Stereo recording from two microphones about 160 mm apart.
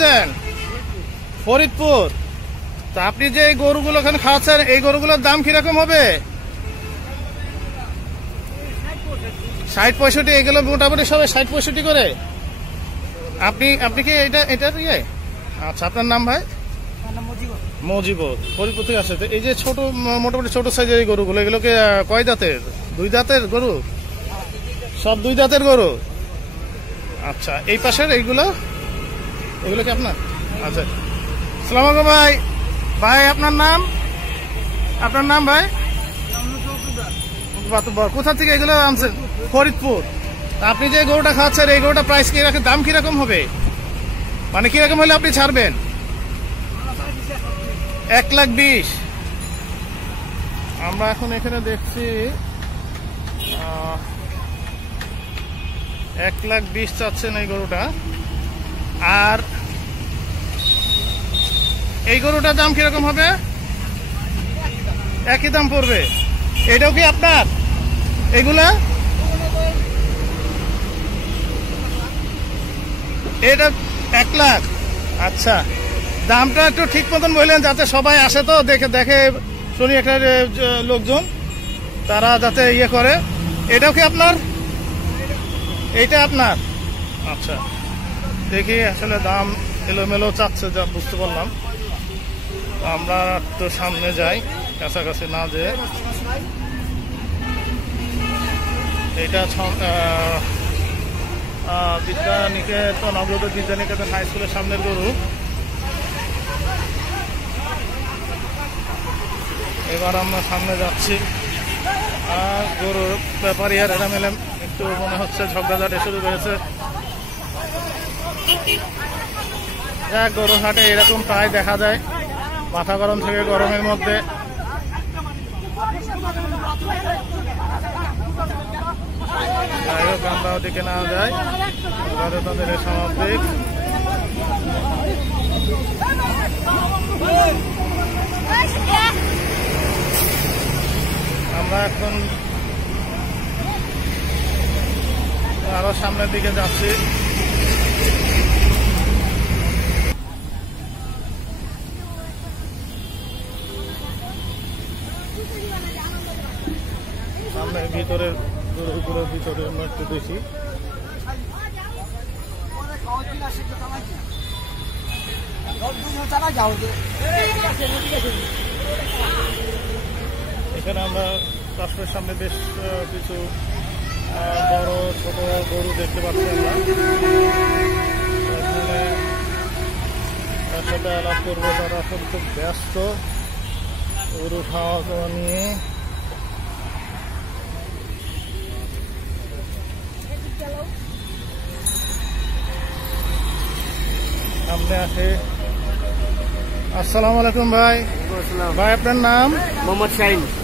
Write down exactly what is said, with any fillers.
ফরিদপুর। তা আপনি যে এই গরুগুলো এখানে খাওয়াচ্ছেন, এই গরুগুলোর দাম কিরকম হবে? ষাট পঁয়ষট্টি। এগুলো মোটামুটি সবাই ষাট পঁয়ষট্টি করে। আপনি আপনি কি এটা এটা ইয়ে? আচ্ছা, আপনার নাম ভাই? মজিবর, ফরিদপুর থেকে আসে। এই যে ছোট মোটামুটি ছোট সাইজের এই গরুগুলো, এগুলোকে কয় দাঁতের? দুই দাঁতের গরু? সব দুই দাঁতের গরু। আচ্ছা, এই পাশের এইগুলো, এগুলো কি আপনার? আচ্ছা, আসসালামু আলাইকুম ভাই। ভাই আপনার নাম? আপনার নাম ভাই? কোথা থেকে এগুলো আনছেন? ফরিদপুর। আপনি যে গরুটা খাচ্ছেন, এই গরুটা প্রাইস কি রাখেন? দাম কিরকম হবে? মানে কিরকম হলে আপনি ছাড়বেন? এক লাখ বিশ। আমরা এখন এখানে দেখছি এক লাখ বিশ চাচ্ছেন এই গরুটা। আর এই গরুটার দাম কিরকম হবে? একই দাম পড়বে। এটাও কি আপনার? এগুলা এটা এক লাখ। আচ্ছা, দামটা একটু ঠিক মতন বললেন, যাতে সবাই আসে তো দেখে দেখে শুনি একটা লোকজন, তারা যাতে ইয়ে করে। এটাও কি আপনার? এইটা আপনার? আচ্ছা, দেখি আসলে দাম এলোমেলো চাচ্ছে, যা বুঝতে পারলাম। আমরা তো সামনে যাই, কাছাকাছি না যে। এটা বিদ্যানিকেতন, অগ্রদূত বিদ্যানিকেতন হাই স্কুলের সামনের গরু। এবার আমরা সামনে যাচ্ছি। আর গরুর ব্যাপারী আর এরা মেলে একটু মনে হচ্ছে ঝগড়াঝাটি শুরু করেছে। গরুর হাটে এরকম প্রায় দেখা যায়, মাথা গরম থেকে গরমের মধ্যে। যাই হোক, আমরা ওদিকে না যাই, তাদের সামগ্রিক আমরা এখন আরো সামনের দিকে যাচ্ছি। সামনের ভিতরের গরুগুলোর ভিতরে আমরা একটু বেশি। এখানে আমরা রাস্তার সামনে বেশ কিছু বড় ছোট গরু দেখতে পাচ্ছি আমরা। এখানে সাথে আলাপ করবো, তারা এখন খুব ব্যস্ত গরু খাওয়া দাওয়া নিয়ে। সামনে আসে। আসসালামু আলাইকুম ভাই। ভাই আপনার নাম? মোহাম্মদ শাহিন।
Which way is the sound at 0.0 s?
25° right (ahead or behind).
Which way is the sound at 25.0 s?
35° right (ahead or behind).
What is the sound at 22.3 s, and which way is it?
Speech, 10° right (ahead or behind).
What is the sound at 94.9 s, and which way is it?
Speech, 15° right (ahead or behind).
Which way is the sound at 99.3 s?
10° right (ahead or behind).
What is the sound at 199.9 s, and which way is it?
Speech, 10° right (ahead or behind).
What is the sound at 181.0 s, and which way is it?
Speech, centre (ahead or behind).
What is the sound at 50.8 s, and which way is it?
Speech, 15° right (ahead or behind).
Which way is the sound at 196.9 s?
20° right (ahead or behind).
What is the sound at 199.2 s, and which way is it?
Speech, 25° right (ahead or behind).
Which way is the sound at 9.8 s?
15° right (ahead or behind).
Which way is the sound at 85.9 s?
20° right (ahead or behind).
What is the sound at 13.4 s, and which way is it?
Speech, 10° right (ahead or behind).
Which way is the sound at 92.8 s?
15° right (ahead or behind).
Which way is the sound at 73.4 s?
15° right (ahead or behind).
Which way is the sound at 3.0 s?
10° right (ahead or behind).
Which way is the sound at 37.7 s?
15° right (ahead or behind).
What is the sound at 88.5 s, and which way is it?
Speech, 10° right (ahead or behind).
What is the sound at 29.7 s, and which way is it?
Speech, 30° right (ahead or behind).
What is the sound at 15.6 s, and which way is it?
Speech, 25° right (ahead or behind).